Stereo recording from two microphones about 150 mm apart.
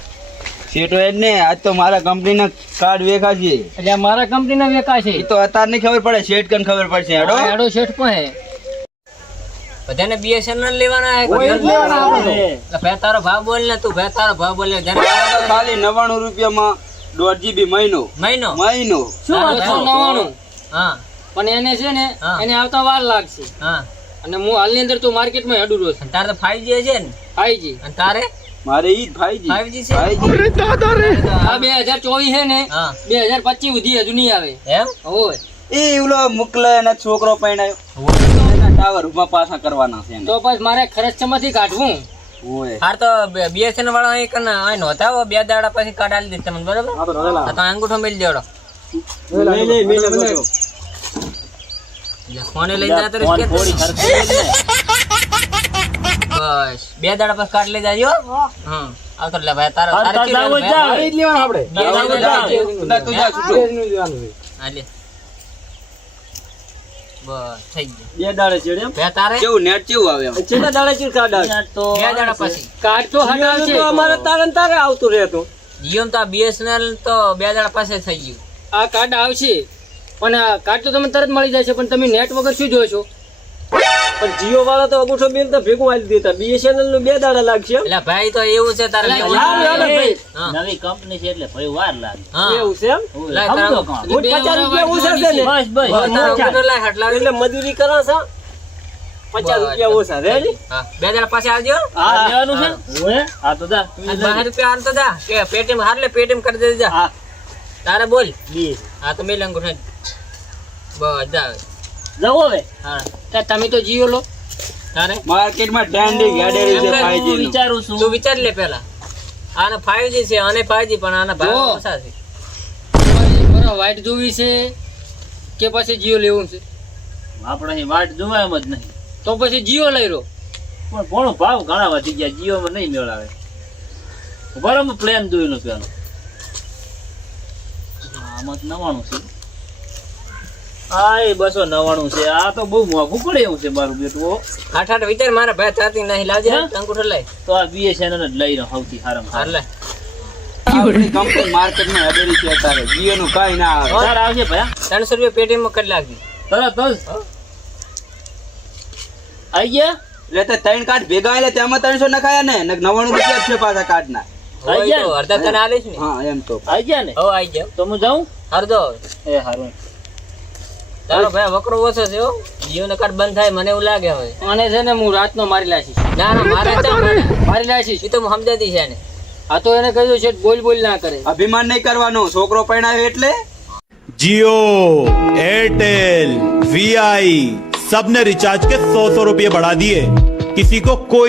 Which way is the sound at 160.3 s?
Centre (ahead or behind).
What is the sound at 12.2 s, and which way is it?
Speech, 15° left (ahead or behind).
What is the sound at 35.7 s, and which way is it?
Speech, 10° left (ahead or behind).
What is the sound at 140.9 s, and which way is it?
Speech, 5° right (ahead or behind).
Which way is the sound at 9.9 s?
Centre (ahead or behind).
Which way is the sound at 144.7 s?
5° right (ahead or behind).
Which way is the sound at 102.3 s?
5° left (ahead or behind).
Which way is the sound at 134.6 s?
10° right (ahead or behind).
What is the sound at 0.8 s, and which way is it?
A man's voice, 10° right (ahead or behind).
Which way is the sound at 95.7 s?
5° left (ahead or behind).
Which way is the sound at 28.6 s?
10° left (ahead or behind).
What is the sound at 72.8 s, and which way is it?
A man's voice, 15° right (ahead or behind).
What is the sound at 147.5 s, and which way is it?
Speech, 10° right (ahead or behind).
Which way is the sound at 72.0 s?
5° right (ahead or behind).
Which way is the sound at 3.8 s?
5° left (ahead or behind).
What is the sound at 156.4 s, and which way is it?
Speech, 20° right (ahead or behind).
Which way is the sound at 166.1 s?
10° left (ahead or behind).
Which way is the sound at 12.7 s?
Centre (ahead or behind).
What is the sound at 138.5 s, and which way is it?
Speech, 5° right (ahead or behind).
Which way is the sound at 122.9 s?
Centre (ahead or behind).